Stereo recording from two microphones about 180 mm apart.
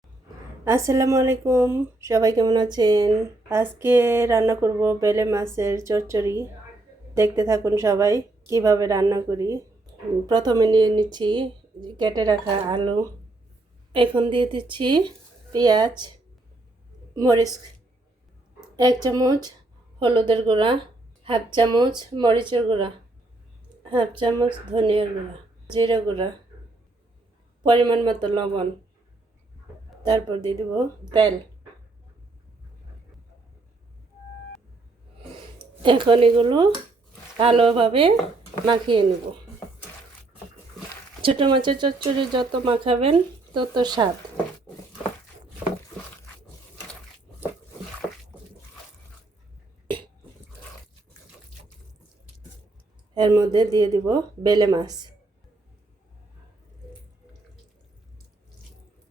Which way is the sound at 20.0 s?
30° right (ahead or behind).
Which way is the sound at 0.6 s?
15° right (ahead or behind).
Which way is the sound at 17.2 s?
20° right (ahead or behind).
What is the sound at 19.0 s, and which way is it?
A woman's voice, 20° right (ahead or behind).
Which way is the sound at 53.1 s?
25° right (ahead or behind).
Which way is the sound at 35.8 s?
25° right (ahead or behind).